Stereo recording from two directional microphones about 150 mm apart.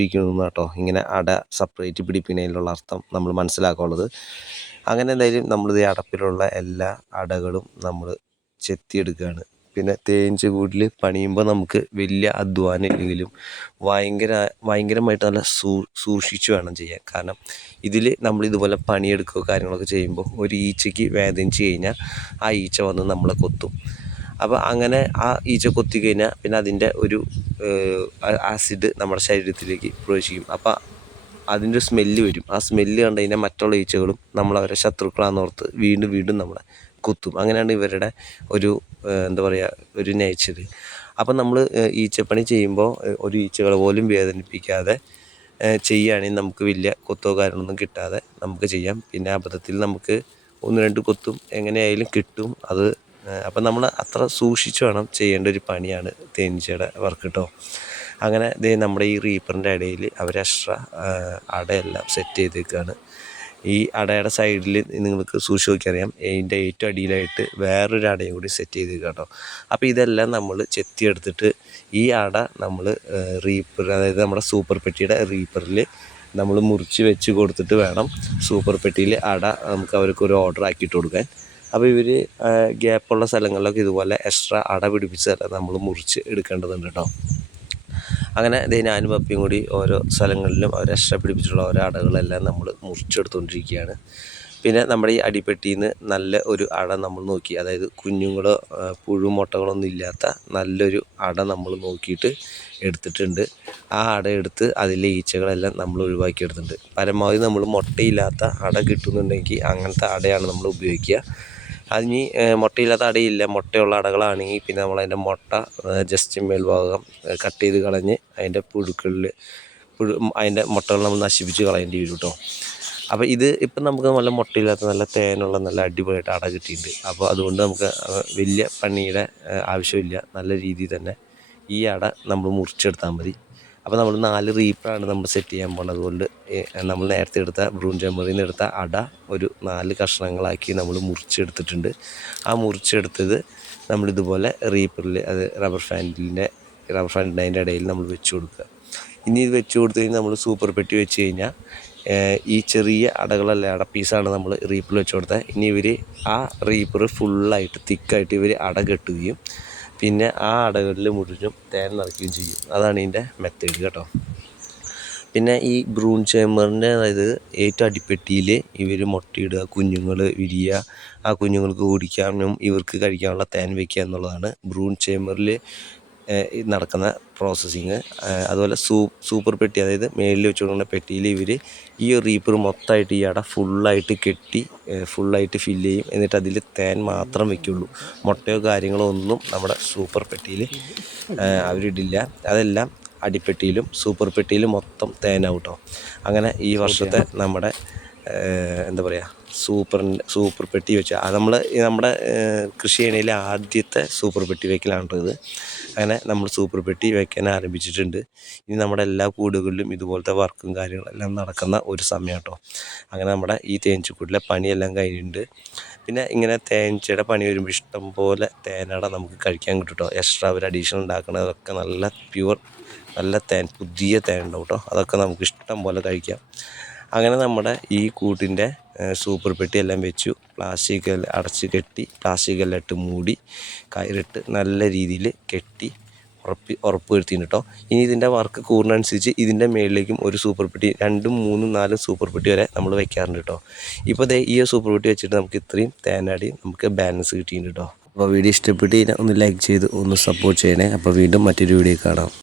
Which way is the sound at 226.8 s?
10° right (ahead or behind).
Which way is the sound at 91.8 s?
10° right (ahead or behind).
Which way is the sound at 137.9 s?
10° right (ahead or behind).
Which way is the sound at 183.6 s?
Centre (ahead or behind).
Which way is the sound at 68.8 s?
10° right (ahead or behind).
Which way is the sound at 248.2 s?
40° right (ahead or behind).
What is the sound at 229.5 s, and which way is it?
Speech, 10° right (ahead or behind).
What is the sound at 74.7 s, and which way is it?
Speech, 15° right (ahead or behind).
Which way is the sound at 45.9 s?
10° right (ahead or behind).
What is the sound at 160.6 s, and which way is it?
Speech, 15° right (ahead or behind).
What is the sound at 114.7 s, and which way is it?
Speech, 10° right (ahead or behind).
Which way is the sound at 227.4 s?
Centre (ahead or behind).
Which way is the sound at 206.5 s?
5° right (ahead or behind).